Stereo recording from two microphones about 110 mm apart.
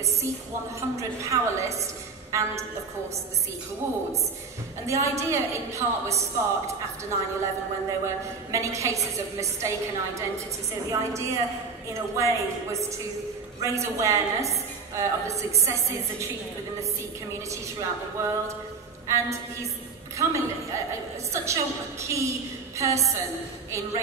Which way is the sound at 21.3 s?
25° right (ahead or behind).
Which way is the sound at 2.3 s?
30° right (ahead or behind).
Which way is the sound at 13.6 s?
30° right (ahead or behind).